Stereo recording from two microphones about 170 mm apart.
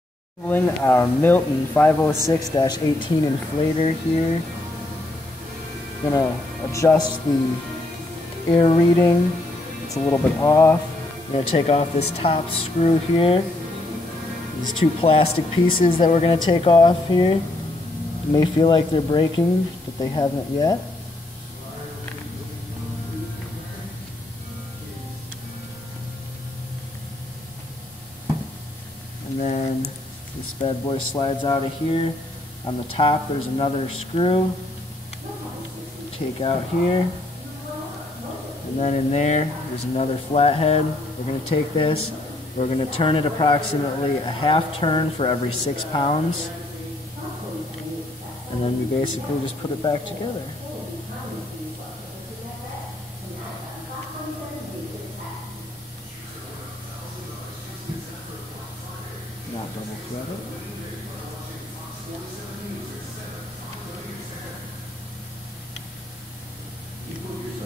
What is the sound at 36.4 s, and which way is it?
Speech, 30° left (ahead or behind).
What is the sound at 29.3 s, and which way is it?
Speech, 45° left (ahead or behind).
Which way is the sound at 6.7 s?
20° left (ahead or behind).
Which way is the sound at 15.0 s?
30° left (ahead or behind).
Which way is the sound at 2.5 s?
25° left (ahead or behind).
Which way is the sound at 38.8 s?
40° left (ahead or behind).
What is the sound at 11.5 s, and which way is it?
Speech, 35° left (ahead or behind).